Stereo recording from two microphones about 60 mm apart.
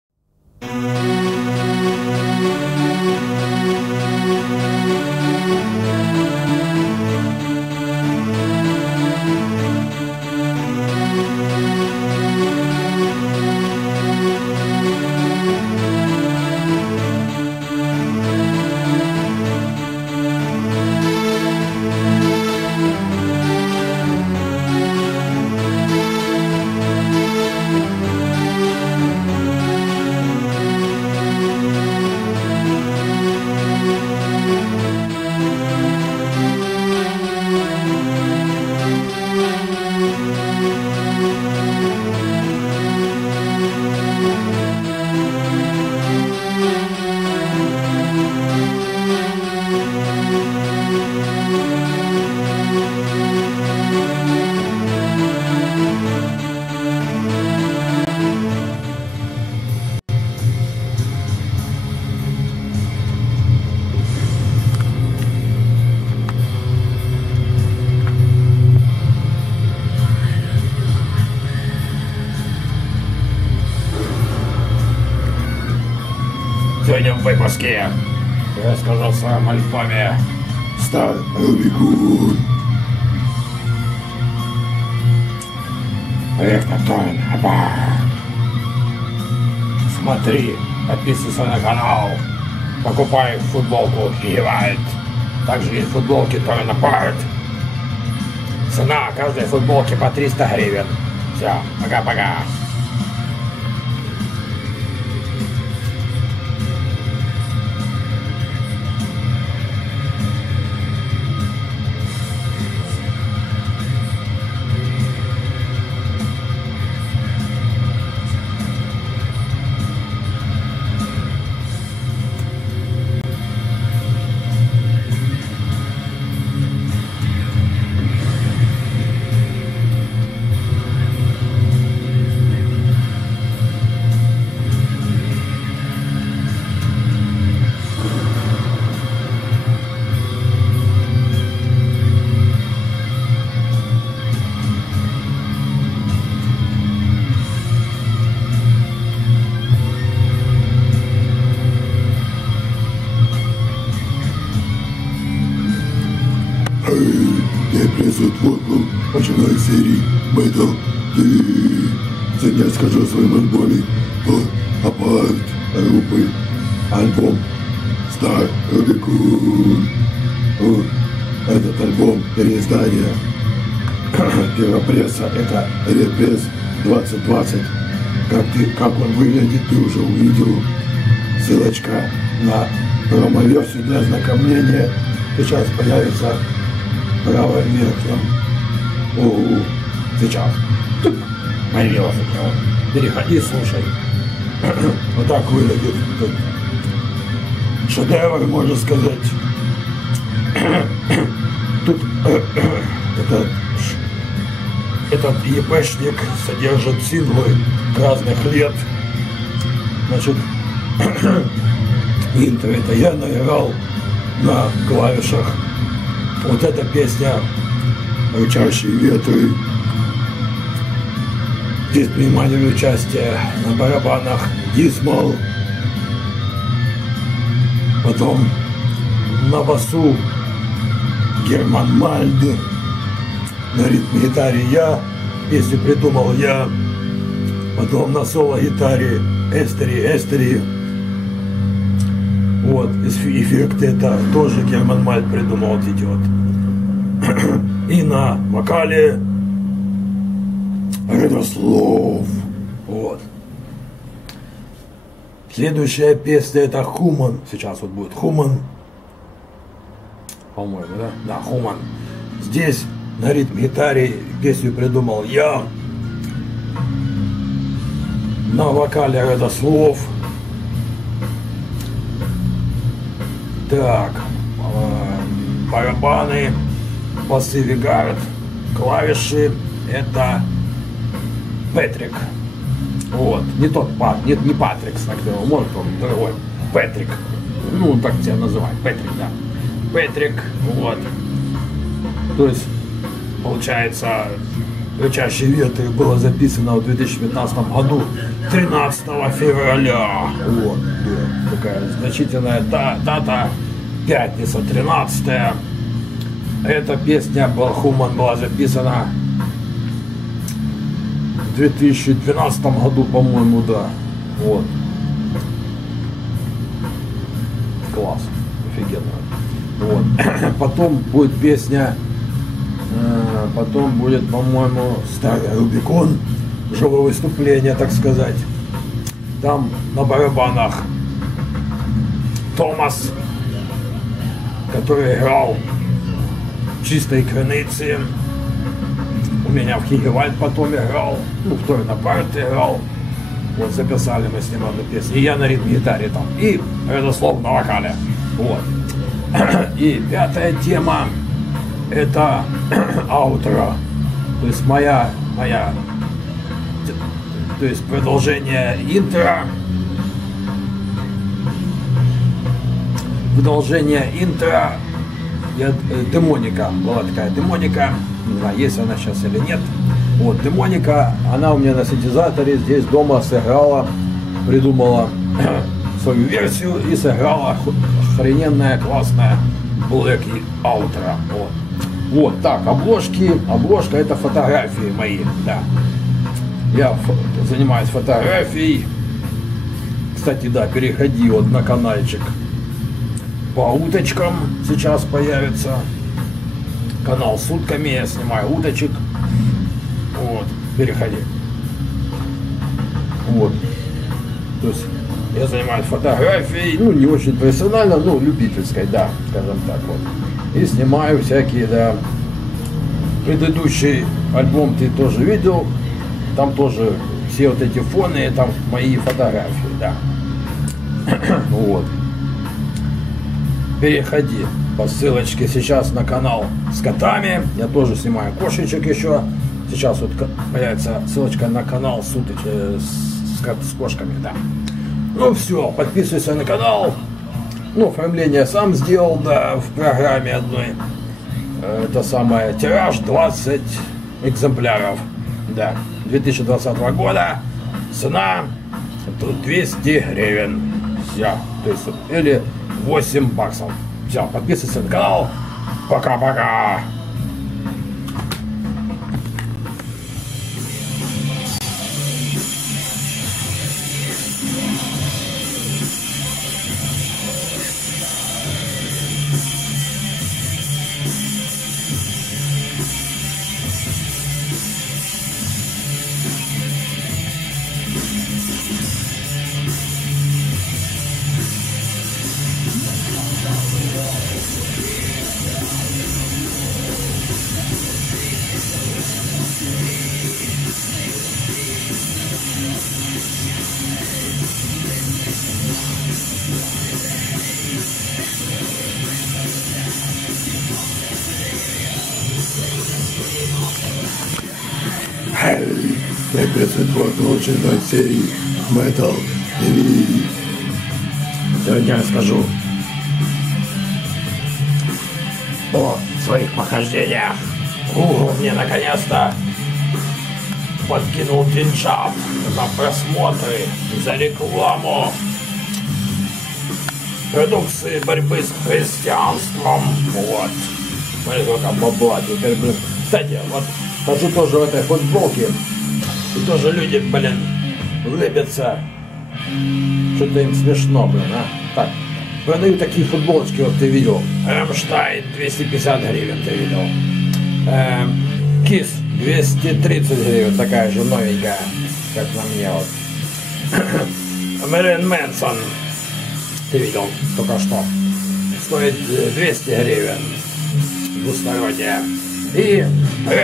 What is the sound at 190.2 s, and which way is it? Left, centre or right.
Speech, centre.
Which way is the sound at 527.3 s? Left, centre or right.
Centre.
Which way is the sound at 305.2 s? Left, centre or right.
Centre.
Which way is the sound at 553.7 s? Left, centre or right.
Centre.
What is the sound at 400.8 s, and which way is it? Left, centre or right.
Speech, centre.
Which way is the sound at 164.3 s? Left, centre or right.
Centre.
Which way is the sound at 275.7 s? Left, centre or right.
Centre.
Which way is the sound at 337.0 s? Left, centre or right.
Centre.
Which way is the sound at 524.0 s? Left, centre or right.
Centre.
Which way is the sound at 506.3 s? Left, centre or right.
Centre.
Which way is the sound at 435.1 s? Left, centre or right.
Centre.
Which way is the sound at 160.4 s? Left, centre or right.
Centre.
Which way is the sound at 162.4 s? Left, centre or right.
Centre.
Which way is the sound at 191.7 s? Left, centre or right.
Centre.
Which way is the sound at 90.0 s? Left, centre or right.
Centre.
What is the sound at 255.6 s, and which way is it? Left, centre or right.
Speech, centre.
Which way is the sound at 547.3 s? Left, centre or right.
Centre.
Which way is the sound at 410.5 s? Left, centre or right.
Centre.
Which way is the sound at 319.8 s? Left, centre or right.
Centre.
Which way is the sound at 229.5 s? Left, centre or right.
Centre.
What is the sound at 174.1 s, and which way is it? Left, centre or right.
Speech, centre.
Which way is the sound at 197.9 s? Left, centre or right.
Centre.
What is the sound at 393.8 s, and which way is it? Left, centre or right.
Speech, centre.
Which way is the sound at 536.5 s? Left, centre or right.
Centre.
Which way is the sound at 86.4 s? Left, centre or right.
Centre.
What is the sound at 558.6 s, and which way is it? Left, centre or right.
Speech, centre.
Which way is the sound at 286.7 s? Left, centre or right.
Centre.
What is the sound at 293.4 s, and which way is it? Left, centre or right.
Speech, centre.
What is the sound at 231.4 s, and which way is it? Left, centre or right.
Speech, centre.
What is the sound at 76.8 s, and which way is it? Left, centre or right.
Speech, centre.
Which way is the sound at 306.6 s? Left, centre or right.
Centre.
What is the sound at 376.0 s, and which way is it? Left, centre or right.
Speech, centre.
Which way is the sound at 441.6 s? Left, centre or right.
Centre.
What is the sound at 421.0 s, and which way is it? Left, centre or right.
Speech, centre.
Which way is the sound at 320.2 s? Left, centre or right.
Centre.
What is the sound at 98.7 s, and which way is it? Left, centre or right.
Speech, centre.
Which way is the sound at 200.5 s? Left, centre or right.
Centre.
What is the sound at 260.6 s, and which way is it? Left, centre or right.
A man's voice, centre.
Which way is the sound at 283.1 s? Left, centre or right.
Centre.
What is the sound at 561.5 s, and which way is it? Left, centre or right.
Speech, centre.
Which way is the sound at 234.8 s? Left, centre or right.
Centre.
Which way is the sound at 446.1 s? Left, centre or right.
Centre.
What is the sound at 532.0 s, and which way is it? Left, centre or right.
Speech, centre.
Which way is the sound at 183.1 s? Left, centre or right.
Centre.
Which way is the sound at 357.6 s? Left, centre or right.
Centre.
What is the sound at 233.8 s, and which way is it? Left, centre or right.
Speech, centre.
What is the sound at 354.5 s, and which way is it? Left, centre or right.
Speech, centre.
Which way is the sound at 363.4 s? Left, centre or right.
Centre.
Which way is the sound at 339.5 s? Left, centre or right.
Centre.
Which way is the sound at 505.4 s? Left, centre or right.
Centre.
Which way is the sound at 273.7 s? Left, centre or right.
Centre.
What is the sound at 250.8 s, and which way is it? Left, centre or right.
Speech, centre.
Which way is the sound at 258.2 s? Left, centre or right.
Centre.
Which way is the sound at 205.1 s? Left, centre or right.
Centre.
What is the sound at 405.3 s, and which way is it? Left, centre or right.
Speech, centre.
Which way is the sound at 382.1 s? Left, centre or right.
Centre.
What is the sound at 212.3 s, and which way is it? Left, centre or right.
Speech, centre.